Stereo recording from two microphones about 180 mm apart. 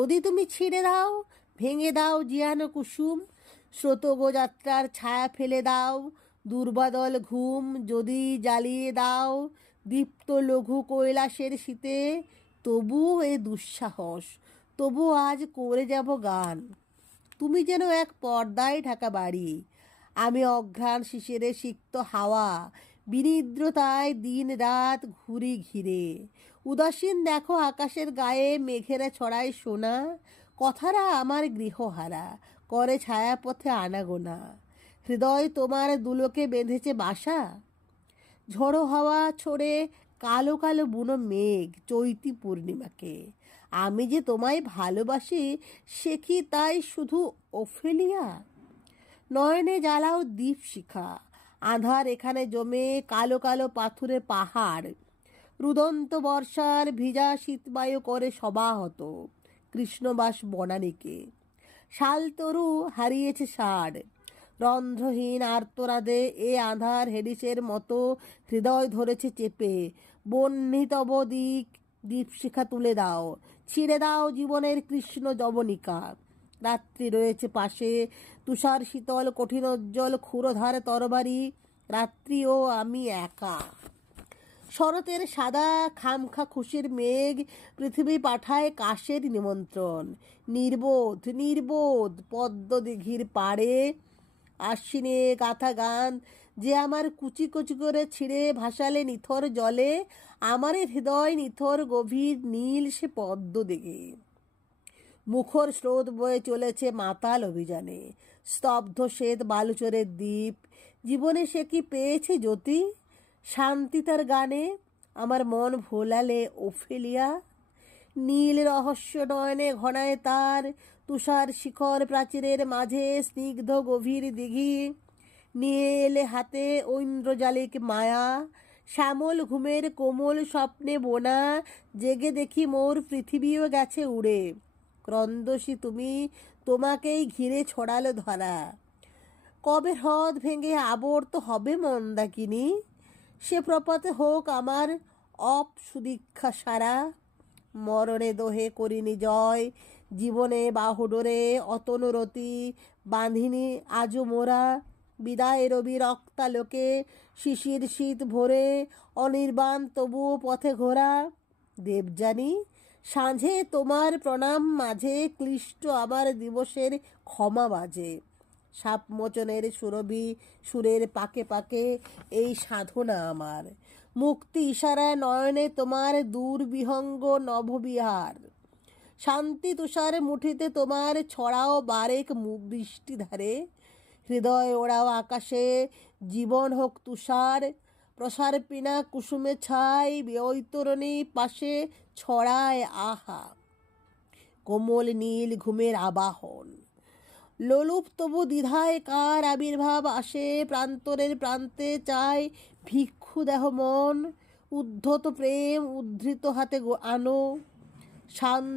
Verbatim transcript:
যদি তুমি ছিঁড়ে দাও, ভেঙে দাও জিয়ানো কুসুম, স্রোতগোযাত্রার ছায়া ফেলে দাও দুর্বাদল ঘুম, যদি জ্বালিয়ে দাও দীপ্ত লঘু কৈলাসের শীতে, তবু এ দুঃসাহস, তবু আজ করে যাব গান। তুমি যেন এক পর্দায় ঢাকা বাড়ি, আমি অঘ্রাণ শিশিরে সিক্ত হাওয়া, বিনিদ্রতায় দিন রাত ঘুরি ঘিরে। উদাসীন দেখো আকাশের গায়ে মেঘেরা ছড়ায় সোনা, কথারা আমার গৃহহারা করে ছায়াপথে আনাগোনা। হৃদয় তোমার দুলোকে বেঁধেছে বাসা, ঝড়ো হাওয়া ছড়ে কালো কালো বুনো মেঘ চৈতি পূর্ণিমাকে। আমি যে তোমায় ভালোবাসি সে কি তাই শুধু ওফেলিয়া? নয়নে জ্বালাও দীপ শিখা, আধার এখানে জমে কালো কালো পাথুরে পাহাড়। রুদন্ত বর্ষার ভিজা শীতবায়ু করে সবাহত কৃষ্ণবাস বনানীকে। শালতরু হারিয়েছে ষাঁড়, রন্ধ্রহীন আর্তরাদে এ আধার হেডিসের মতো হৃদয় ধরেছে চেপে। বহ্নিতব দিক দীপশিখা তুলে দাও, ছিঁড়ে দাও জীবনের কৃষ্ণ যবনিকা। রাত্রি রয়েছে পাশে, তুষার শীতল কঠিনোজ্জ্বল ক্ষুরধার তরবারি। রাত্রি ও আমি একা। শরতের সাদা খামখা খুশির মেঘ পৃথিবী পাঠায় কাশের নিমন্ত্রণ। নির্বোধ নির্বোধ পদ্ম দিঘির পাড়ে আশ্বিনে গাথা গান যে আমার কুচি কুচি করে ছিঁড়ে ভাসালে নিথর জলে। আমার হৃদয় নিথর গভীর নীল সে পদ্ম দিঘি। মুখর স্রোত বয়ে চলেছে মাতাল অভিযানে, স্তব্ধ শ্বেত বালুচরের দ্বীপ। জীবনে সে কি পেয়েছে জ্যোতি, শান্তি তার গানে আমার মন ভোলালে ওফেলিয়া। নীল রহস্য নয়নে ঘনায় তার, তুষার শিখর প্রাচীরের মাঝে স্নিগ্ধ গভীর দিঘি। নিয়ে এলে হাতে ঐন্দ্রজালিক মায়া, শ্যামল ঘুমের কোমল স্বপ্নে বোনা। জেগে দেখি মোর পৃথিবীও গেছে উড়ে, ক্রন্দসী তুমি তোমাকেই ঘিরে ছড়ালো ধরা। কবে হ্রদ ভেঙে আবর্ত হবে মন্দাকিনী, সে প্রপাতে হোক আমার অপসুদীক্ষা সারা। মরণে দোহে করিনি জয়, জীবনে বাহুডোরে অতনুরতি বাঁধিনি আজও মোরা। বিদায় রবি রক্তালোকে শিশির শীত ভরে, অনির্বাণ তবুও পথে ঘোরা। দেবযানী সাঁঝে তোমার প্রণাম মাঝে, ক্লিষ্ট আমার দিবসের ক্ষমা বাজে। সাপমোচনের সুরভি সুরের পাকে পাকে এই সাধনা আমার। মুক্তি ইশারায় নয়নে তোমার দূরবিহঙ্গ নভবিহার। শান্তি তুষার মুঠিতে তোমার ছড়াও বারেক বৃষ্টি ধারে। হৃদয় ওড়াও আকাশে জীবন হোক তুষার, প্রসার পিনা কুসুমে ছাই বৈতরণী পাশে ছড়ায় আহা কোমল নীল ঘুমের আবাহন। লোলুপ তবু দ্বিধায় কার আবির্ভাব আসে, প্রান্তরের প্রান্তে চায় ভিক্ষু দেহ মন। উদ্ধত প্রেম উদ্ধৃত হাতে আনো, শান্ত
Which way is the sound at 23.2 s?
5° left (ahead or behind).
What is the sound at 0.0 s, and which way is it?
Speech, centre (ahead or behind).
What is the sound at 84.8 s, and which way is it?
Speech, 5° left (ahead or behind).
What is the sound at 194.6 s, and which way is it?
Speech, centre (ahead or behind).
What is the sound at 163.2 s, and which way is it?
A woman's voice, 15° left (ahead or behind).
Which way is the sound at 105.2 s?
Centre (ahead or behind).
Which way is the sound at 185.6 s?
5° left (ahead or behind).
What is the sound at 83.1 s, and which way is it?
A woman's voice, 15° left (ahead or behind).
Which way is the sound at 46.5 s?
5° left (ahead or behind).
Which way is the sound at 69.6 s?
10° left (ahead or behind).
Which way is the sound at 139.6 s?
15° left (ahead or behind).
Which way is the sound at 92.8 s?
5° left (ahead or behind).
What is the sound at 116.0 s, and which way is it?
Speech, 10° left (ahead or behind).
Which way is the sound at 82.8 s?
10° right (ahead or behind).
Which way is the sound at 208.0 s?
Centre (ahead or behind).